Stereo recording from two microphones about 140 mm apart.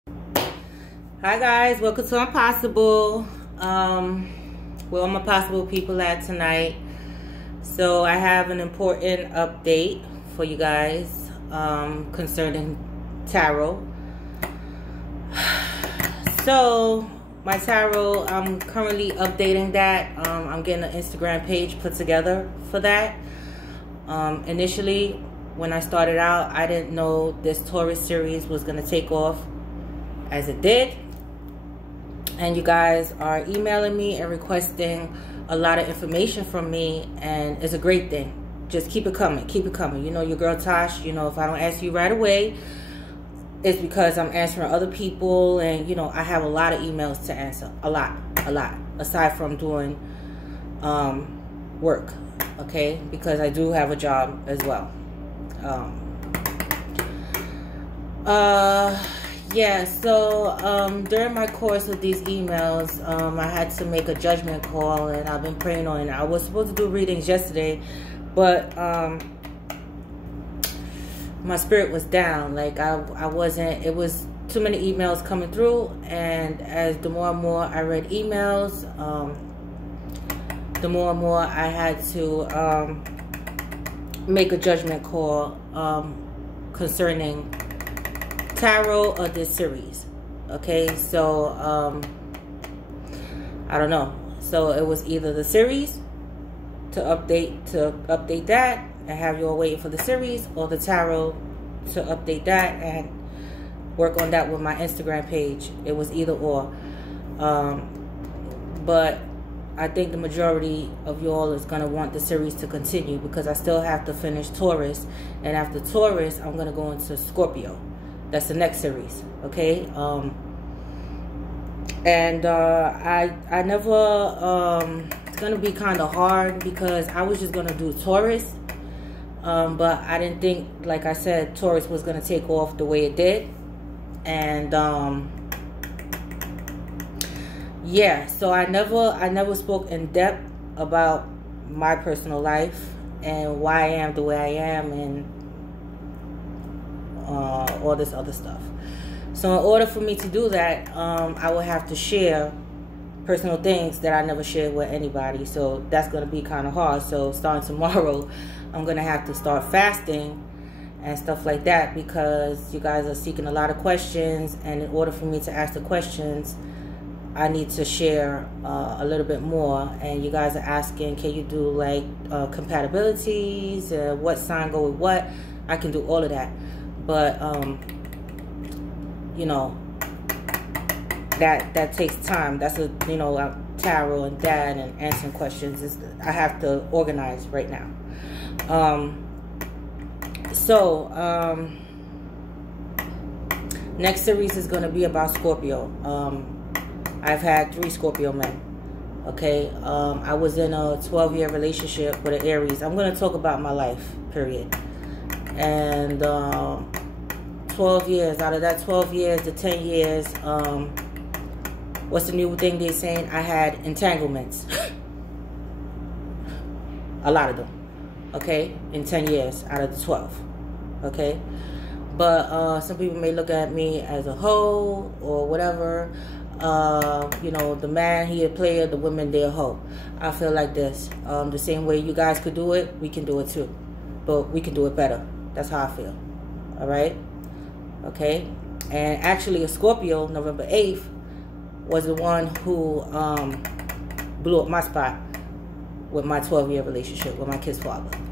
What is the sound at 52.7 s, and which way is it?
A woman's voice, 20° right (ahead or behind).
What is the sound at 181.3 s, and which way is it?
Speech, 10° right (ahead or behind).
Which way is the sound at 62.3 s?
20° right (ahead or behind).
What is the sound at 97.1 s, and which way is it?
Speech, 10° right (ahead or behind).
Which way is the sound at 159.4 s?
15° right (ahead or behind).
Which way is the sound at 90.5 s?
15° right (ahead or behind).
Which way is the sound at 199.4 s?
20° right (ahead or behind).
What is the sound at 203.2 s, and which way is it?
A woman's voice, 10° right (ahead or behind).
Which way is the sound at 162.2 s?
15° right (ahead or behind).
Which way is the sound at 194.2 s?
20° right (ahead or behind).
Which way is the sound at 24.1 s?
15° right (ahead or behind).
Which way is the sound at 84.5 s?
10° right (ahead or behind).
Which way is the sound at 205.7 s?
20° right (ahead or behind).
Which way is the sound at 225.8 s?
20° right (ahead or behind).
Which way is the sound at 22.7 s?
15° right (ahead or behind).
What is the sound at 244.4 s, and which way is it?
Speech, 15° right (ahead or behind).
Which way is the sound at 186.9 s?
15° right (ahead or behind).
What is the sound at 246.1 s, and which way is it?
A man's voice, 15° right (ahead or behind).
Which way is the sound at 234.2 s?
15° right (ahead or behind).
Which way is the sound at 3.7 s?
20° right (ahead or behind).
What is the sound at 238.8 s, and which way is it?
Speech, 10° right (ahead or behind).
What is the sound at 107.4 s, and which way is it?
Speech, 20° right (ahead or behind).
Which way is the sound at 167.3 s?
10° right (ahead or behind).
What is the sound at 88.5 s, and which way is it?
Speech, 15° right (ahead or behind).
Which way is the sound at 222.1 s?
20° right (ahead or behind).